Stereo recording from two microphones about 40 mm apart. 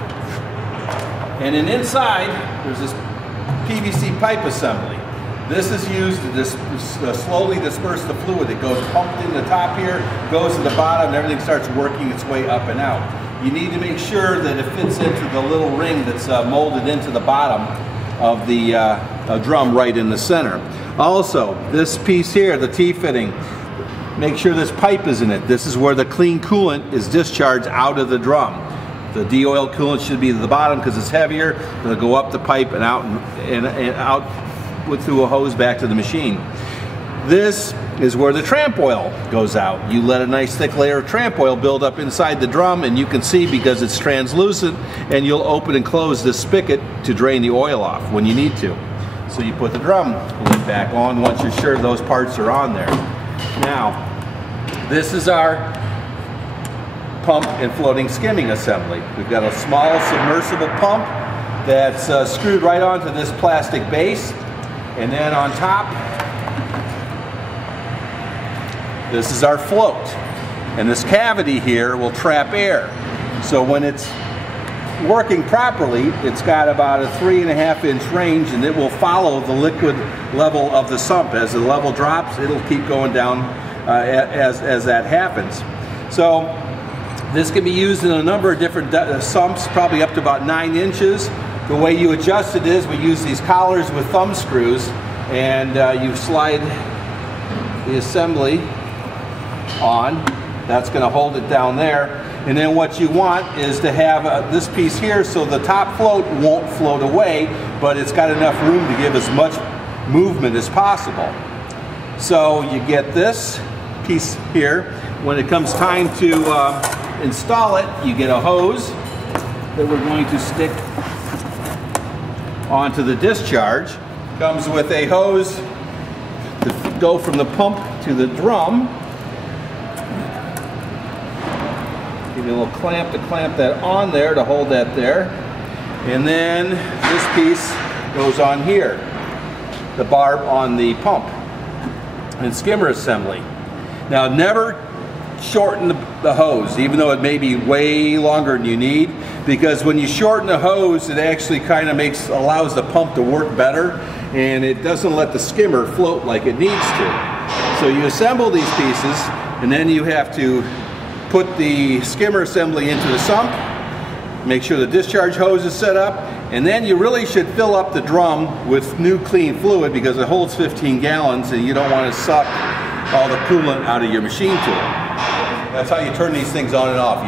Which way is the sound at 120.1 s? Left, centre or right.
Centre.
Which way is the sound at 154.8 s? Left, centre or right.
Right.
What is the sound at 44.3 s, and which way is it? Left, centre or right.
A man's voice, centre.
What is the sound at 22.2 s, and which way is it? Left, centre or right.
A man's voice, centre.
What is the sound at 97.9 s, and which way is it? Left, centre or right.
A man's voice, centre.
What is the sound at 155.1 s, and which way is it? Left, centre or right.
A man's voice, centre.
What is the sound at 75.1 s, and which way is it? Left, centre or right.
A man's voice, centre.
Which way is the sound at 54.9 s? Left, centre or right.
Centre.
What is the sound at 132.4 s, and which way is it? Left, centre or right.
Speech, centre.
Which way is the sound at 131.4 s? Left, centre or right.
Centre.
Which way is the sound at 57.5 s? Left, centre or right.
Centre.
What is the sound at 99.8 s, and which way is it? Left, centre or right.
A man's voice, centre.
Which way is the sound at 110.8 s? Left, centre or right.
Centre.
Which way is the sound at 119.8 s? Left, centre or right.
Centre.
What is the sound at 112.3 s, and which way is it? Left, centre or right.
Speech, centre.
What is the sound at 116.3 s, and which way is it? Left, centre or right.
Speech, centre.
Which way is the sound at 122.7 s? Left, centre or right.
Centre.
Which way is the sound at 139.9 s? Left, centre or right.
Centre.